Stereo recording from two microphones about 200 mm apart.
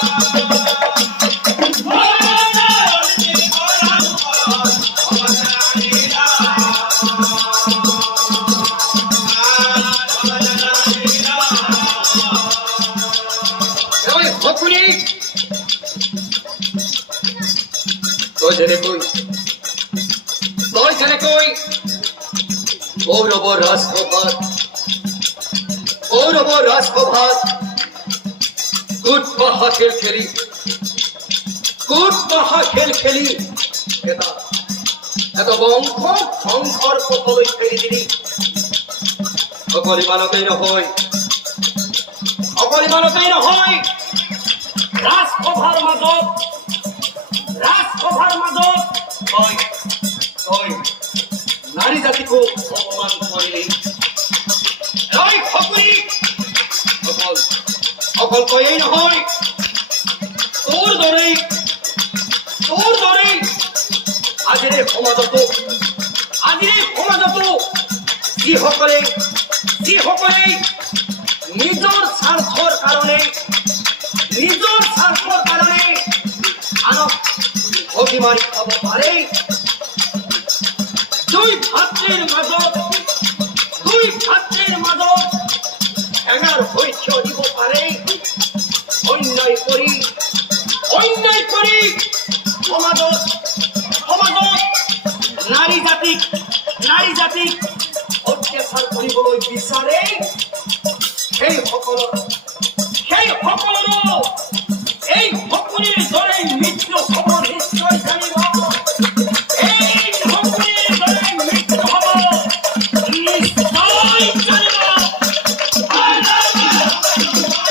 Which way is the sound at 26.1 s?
25° right (ahead or behind).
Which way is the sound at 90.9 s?
30° right (ahead or behind).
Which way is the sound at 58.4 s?
30° right (ahead or behind).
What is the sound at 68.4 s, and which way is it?
Music, 25° right (ahead or behind).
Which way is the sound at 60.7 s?
30° right (ahead or behind).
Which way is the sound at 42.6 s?
30° right (ahead or behind).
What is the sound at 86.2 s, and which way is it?
Music, 30° right (ahead or behind).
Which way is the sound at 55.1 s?
25° right (ahead or behind).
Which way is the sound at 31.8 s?
25° right (ahead or behind).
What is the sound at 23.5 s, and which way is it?
Speech, 25° right (ahead or behind).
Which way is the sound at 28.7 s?
25° right (ahead or behind).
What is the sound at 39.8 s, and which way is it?
Speech, 20° right (ahead or behind).